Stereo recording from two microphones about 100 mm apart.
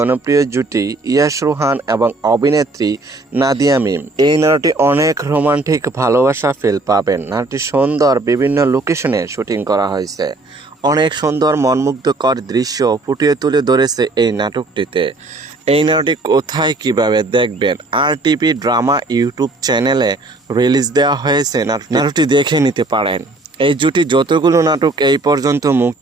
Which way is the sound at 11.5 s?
30° right (ahead or behind).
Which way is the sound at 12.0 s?
45° right (ahead or behind).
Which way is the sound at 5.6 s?
30° right (ahead or behind).